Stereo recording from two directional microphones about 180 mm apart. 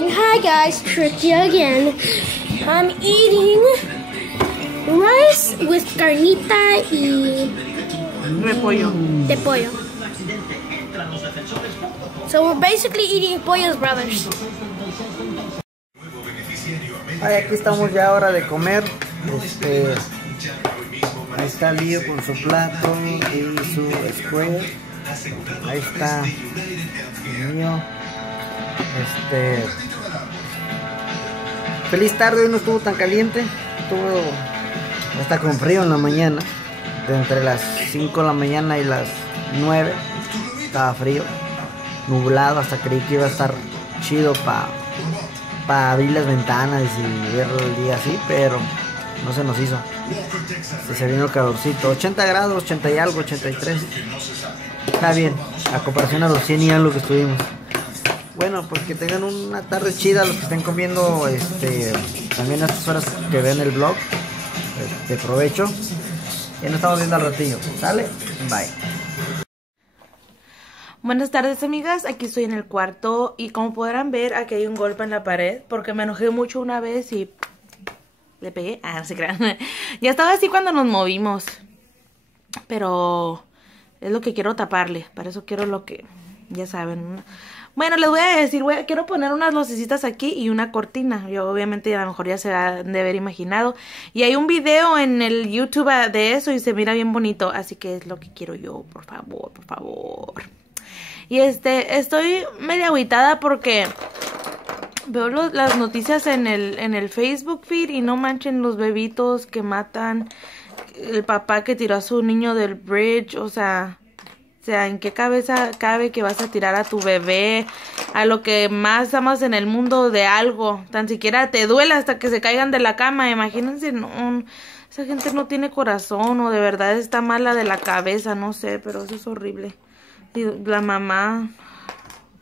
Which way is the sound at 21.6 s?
55° right (ahead or behind).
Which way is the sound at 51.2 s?
5° left (ahead or behind).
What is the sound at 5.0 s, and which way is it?
A woman's voice, 5° right (ahead or behind).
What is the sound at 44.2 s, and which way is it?
Speech, 5° left (ahead or behind).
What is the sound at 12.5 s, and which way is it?
A woman's voice, 10° right (ahead or behind).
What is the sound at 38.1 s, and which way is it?
Speech, centre (ahead or behind).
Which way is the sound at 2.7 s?
25° right (ahead or behind).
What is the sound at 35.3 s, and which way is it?
Speech, centre (ahead or behind).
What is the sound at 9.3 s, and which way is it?
A woman's voice, 10° right (ahead or behind).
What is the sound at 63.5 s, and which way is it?
Speech, 5° left (ahead or behind).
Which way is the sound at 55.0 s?
Centre (ahead or behind).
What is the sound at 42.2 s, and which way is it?
Speech, centre (ahead or behind).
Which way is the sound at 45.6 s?
5° left (ahead or behind).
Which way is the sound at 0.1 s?
5° left (ahead or behind).